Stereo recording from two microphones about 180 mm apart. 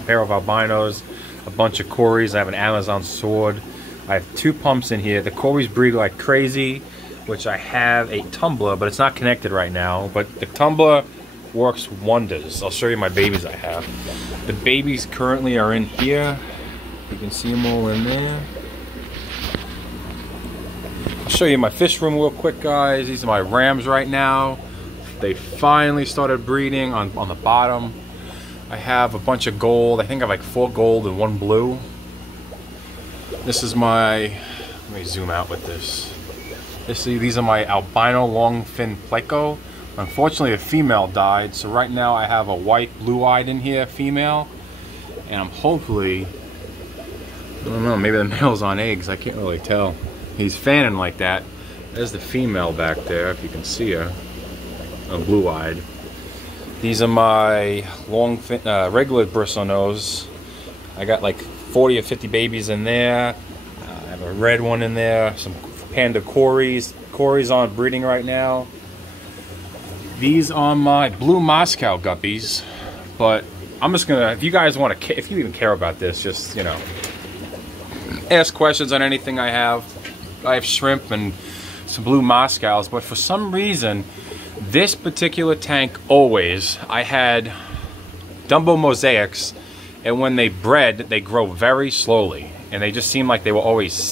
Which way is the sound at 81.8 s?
10° right (ahead or behind).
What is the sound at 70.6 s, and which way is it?
Speech, 10° left (ahead or behind).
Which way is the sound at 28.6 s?
Centre (ahead or behind).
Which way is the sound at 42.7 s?
35° right (ahead or behind).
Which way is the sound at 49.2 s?
35° right (ahead or behind).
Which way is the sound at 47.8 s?
Centre (ahead or behind).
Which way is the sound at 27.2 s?
20° right (ahead or behind).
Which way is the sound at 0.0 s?
10° right (ahead or behind).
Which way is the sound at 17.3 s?
30° left (ahead or behind).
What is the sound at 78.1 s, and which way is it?
Speech, centre (ahead or behind).